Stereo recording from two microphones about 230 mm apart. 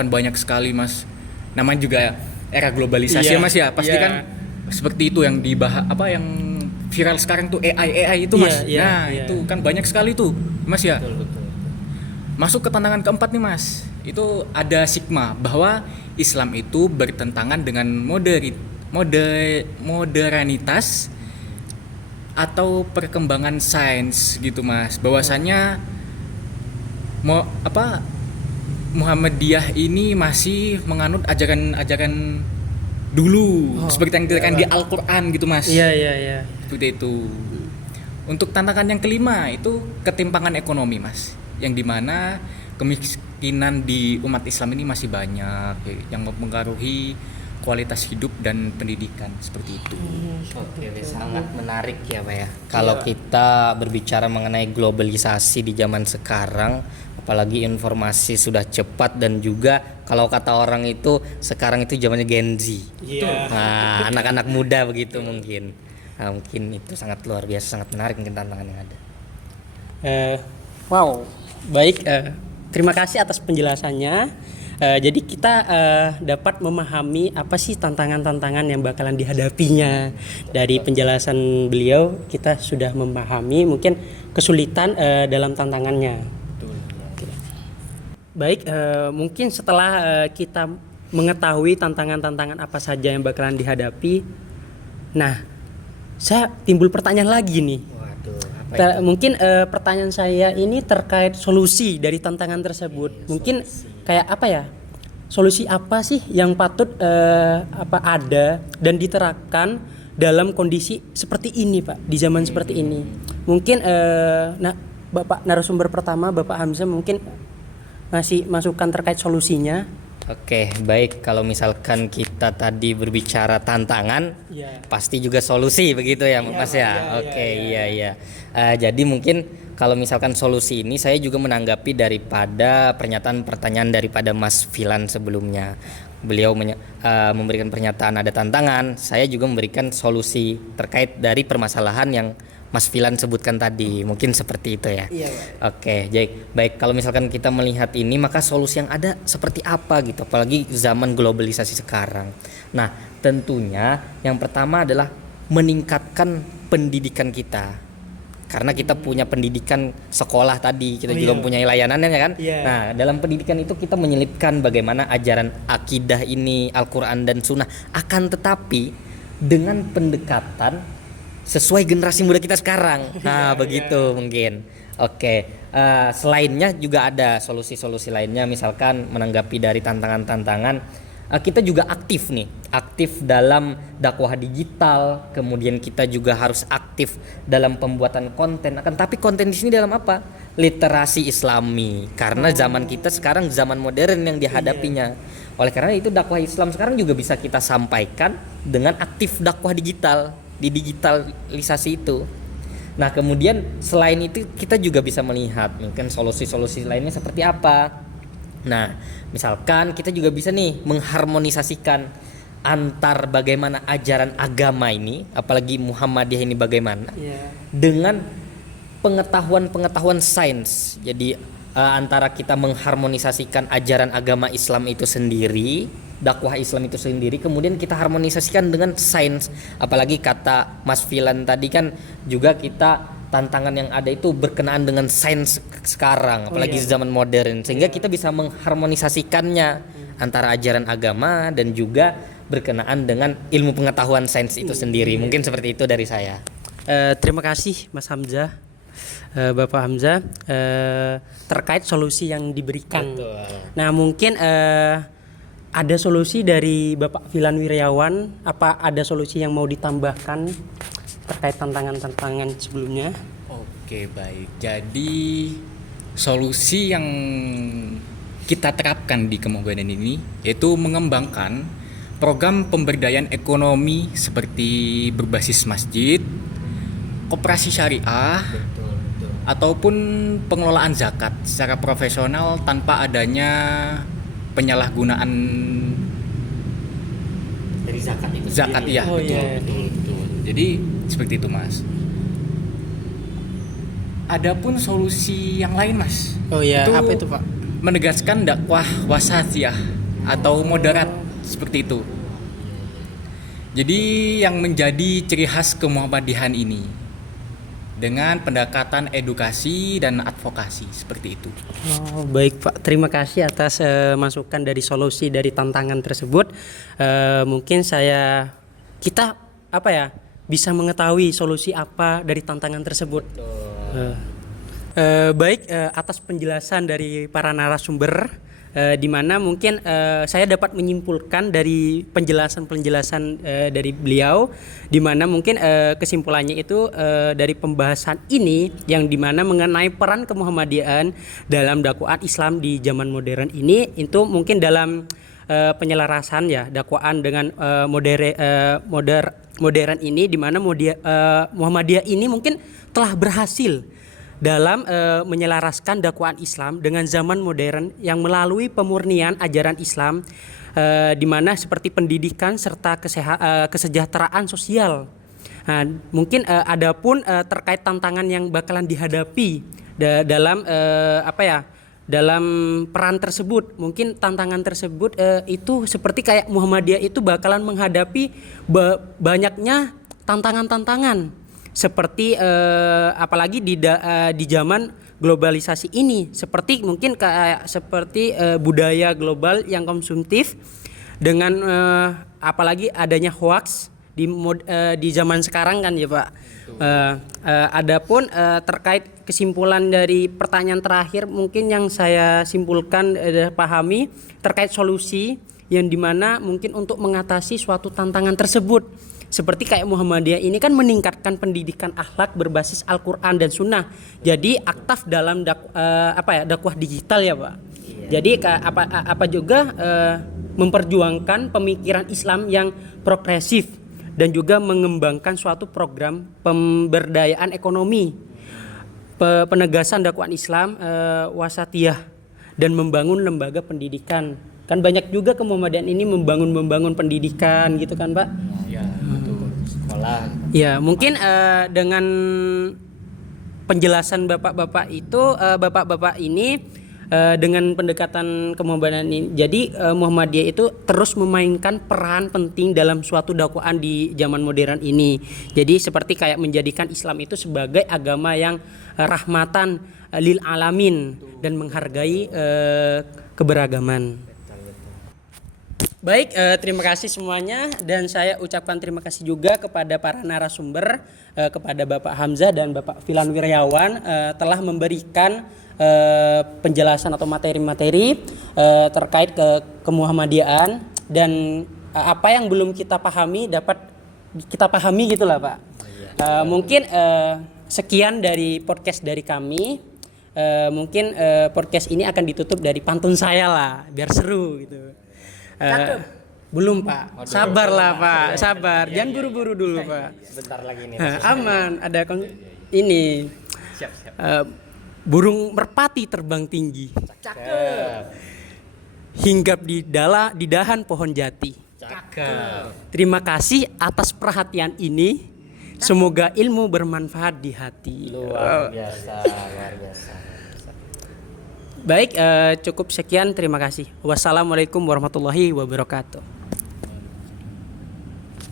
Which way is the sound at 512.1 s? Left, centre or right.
Left.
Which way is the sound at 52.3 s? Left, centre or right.
Left.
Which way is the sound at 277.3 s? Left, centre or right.
Left.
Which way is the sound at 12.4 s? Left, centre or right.
Left.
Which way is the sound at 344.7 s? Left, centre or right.
Left.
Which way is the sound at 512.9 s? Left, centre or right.
Left.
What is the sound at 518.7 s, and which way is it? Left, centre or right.
A man's voice, centre.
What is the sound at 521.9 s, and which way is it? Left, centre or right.
Speech, left.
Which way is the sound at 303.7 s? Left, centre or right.
Left.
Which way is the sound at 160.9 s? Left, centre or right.
Left.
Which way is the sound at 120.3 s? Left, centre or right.
Left.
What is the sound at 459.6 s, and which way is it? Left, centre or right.
A man's voice, left.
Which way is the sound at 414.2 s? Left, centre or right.
Left.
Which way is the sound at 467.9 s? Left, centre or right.
Left.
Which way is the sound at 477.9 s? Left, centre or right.
Centre.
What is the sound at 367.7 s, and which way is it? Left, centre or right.
Speech, left.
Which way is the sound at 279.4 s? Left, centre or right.
Left.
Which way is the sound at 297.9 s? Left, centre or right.
Left.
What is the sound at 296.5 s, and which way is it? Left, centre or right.
Speech, right.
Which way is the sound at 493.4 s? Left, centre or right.
Left.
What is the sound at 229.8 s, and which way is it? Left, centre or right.
A man's voice, left.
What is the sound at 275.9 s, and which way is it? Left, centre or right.
Speech, left.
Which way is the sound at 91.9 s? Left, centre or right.
Left.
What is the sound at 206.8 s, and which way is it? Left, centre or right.
A man's voice, left.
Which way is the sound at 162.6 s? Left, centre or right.
Left.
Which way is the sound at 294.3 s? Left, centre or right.
Left.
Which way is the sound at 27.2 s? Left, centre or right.
Left.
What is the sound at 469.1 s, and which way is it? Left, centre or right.
A man's voice, left.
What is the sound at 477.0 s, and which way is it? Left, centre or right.
Speech, centre.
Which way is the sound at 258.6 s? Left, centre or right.
Left.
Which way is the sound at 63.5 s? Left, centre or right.
Left.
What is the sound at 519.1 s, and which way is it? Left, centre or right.
A man's voice, left.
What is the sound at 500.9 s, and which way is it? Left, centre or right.
Speech, left.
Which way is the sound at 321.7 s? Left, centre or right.
Left.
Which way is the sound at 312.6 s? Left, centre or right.
Left.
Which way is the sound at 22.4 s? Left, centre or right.
Left.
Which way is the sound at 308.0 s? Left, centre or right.
Left.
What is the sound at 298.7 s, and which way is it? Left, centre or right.
A man's voice, left.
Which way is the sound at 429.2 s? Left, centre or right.
Left.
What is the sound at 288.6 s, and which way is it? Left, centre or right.
Speech, left.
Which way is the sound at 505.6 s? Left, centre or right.
Left.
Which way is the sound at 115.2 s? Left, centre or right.
Centre.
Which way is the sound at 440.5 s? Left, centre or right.
Left.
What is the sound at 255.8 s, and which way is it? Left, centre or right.
A man's voice, left.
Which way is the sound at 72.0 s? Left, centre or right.
Left.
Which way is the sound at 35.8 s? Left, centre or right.
Right.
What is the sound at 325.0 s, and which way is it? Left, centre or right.
Speech, left.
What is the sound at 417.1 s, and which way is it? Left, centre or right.
Speech, left.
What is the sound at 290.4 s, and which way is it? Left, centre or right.
Speech, left.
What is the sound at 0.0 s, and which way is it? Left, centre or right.
A man's voice, left.